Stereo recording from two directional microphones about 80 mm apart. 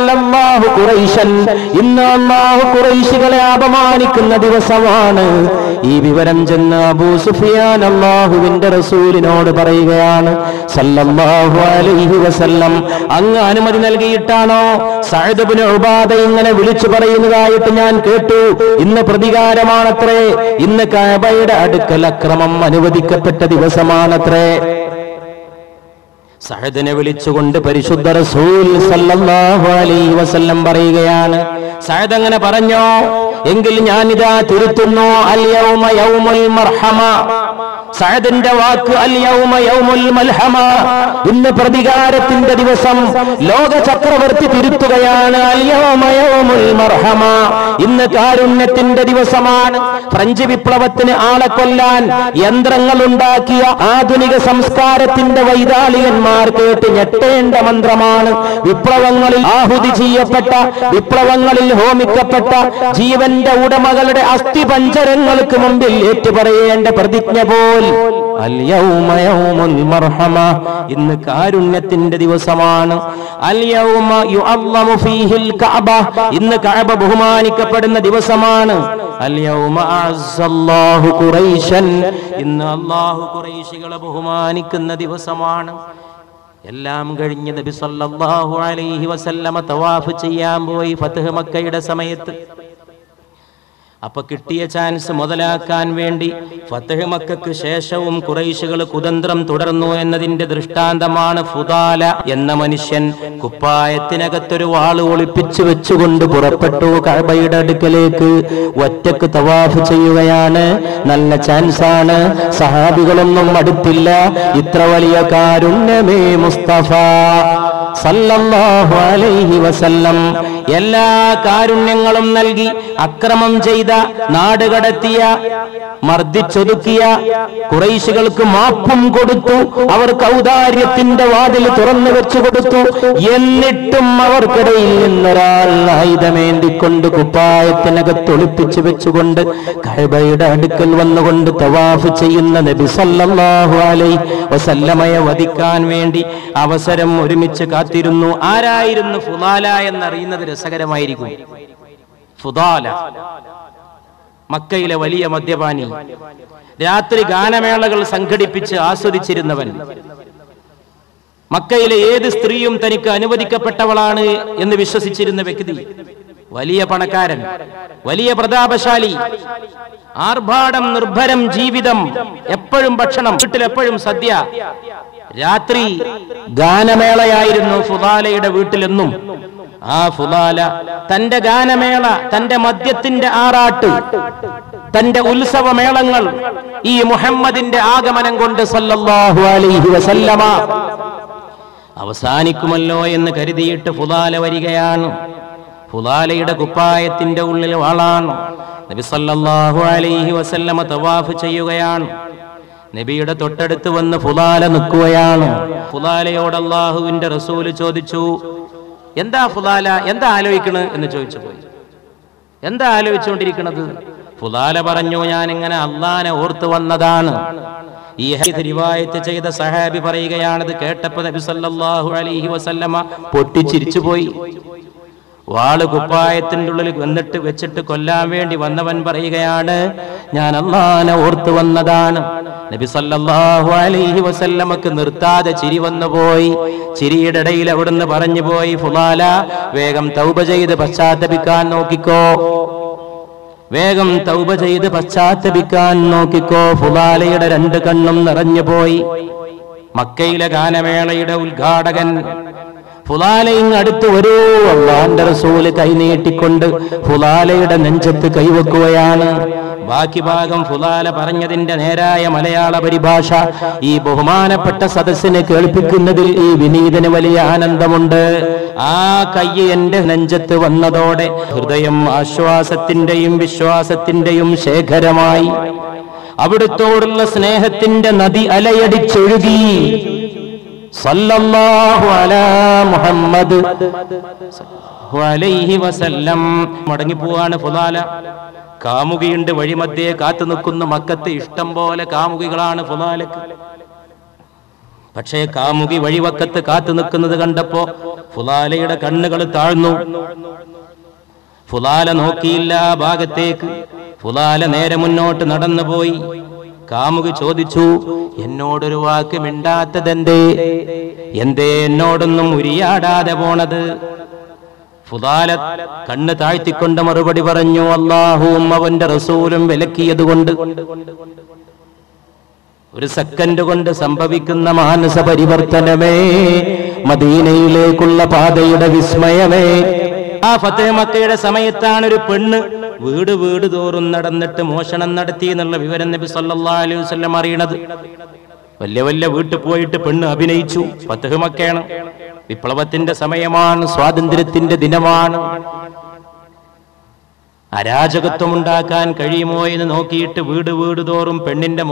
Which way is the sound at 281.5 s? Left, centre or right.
Right.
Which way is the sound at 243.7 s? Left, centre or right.
Right.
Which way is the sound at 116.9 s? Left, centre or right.
Centre.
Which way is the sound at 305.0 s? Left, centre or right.
Right.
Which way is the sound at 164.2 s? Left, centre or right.
Right.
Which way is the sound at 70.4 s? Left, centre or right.
Right.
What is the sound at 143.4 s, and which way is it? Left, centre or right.
A man's voice, centre.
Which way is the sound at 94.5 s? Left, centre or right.
Right.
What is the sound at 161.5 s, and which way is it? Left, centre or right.
A man's voice, right.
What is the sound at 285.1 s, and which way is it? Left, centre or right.
A man's voice, right.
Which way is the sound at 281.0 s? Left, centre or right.
Right.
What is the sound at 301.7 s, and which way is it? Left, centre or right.
A man's voice, right.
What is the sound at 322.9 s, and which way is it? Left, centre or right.
A man's voice, right.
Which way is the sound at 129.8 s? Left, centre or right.
Right.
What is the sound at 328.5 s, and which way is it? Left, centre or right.
A man's voice, right.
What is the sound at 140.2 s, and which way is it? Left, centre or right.
Music, right.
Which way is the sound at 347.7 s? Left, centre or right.
Right.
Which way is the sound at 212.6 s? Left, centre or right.
Right.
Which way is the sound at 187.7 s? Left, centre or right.
Right.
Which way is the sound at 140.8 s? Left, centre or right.
Right.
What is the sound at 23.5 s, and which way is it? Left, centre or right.
A man's voice, right.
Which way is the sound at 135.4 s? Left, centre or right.
Centre.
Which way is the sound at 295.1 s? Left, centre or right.
Right.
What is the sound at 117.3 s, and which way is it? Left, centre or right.
Mantra, right.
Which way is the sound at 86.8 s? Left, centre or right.
Right.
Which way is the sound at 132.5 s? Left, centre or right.
Right.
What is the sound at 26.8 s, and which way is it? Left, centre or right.
A man's voice, right.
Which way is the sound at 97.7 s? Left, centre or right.
Right.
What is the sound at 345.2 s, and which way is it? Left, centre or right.
Mantra, right.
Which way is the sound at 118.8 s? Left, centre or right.
Right.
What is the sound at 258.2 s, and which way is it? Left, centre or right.
A man's voice, right.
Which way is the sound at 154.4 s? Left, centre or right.
Right.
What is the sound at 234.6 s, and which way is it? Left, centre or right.
A man's voice, right.